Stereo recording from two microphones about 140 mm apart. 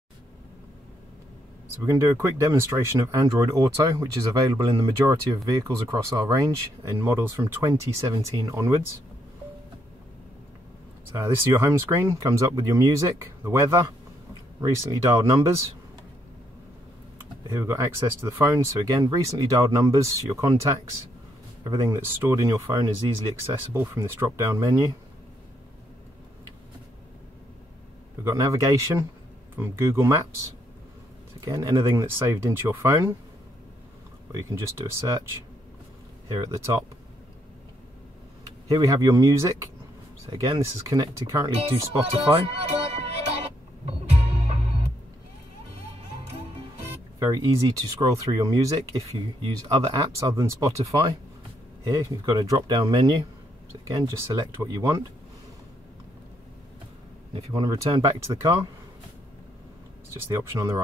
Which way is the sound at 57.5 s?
30° right (ahead or behind).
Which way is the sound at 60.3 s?
20° right (ahead or behind).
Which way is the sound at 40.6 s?
20° right (ahead or behind).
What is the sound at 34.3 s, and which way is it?
Speech, 20° right (ahead or behind).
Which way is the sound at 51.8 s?
25° right (ahead or behind).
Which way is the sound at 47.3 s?
25° right (ahead or behind).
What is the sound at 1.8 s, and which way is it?
Speech, 20° right (ahead or behind).